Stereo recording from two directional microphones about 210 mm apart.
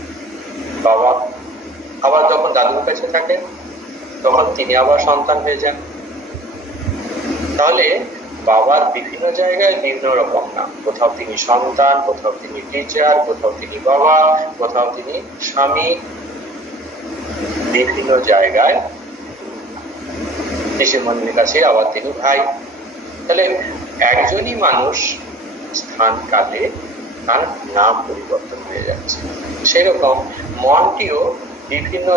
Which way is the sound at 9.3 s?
40° right (ahead or behind).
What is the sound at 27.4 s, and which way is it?
A man's voice, 35° right (ahead or behind).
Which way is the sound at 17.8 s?
15° right (ahead or behind).